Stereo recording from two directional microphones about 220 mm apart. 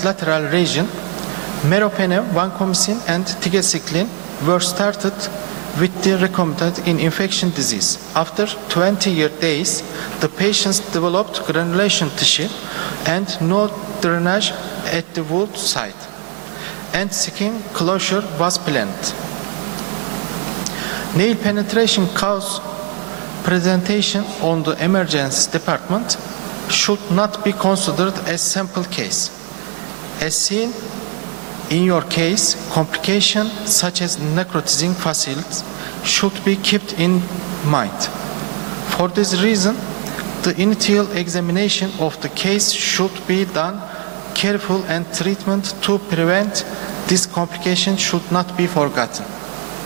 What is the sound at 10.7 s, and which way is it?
A man's voice, 30° right (ahead or behind).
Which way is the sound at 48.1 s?
25° right (ahead or behind).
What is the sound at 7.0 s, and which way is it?
A man's voice, 15° right (ahead or behind).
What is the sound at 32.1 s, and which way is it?
Speech, 15° right (ahead or behind).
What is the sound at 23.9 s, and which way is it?
A man's voice, 15° right (ahead or behind).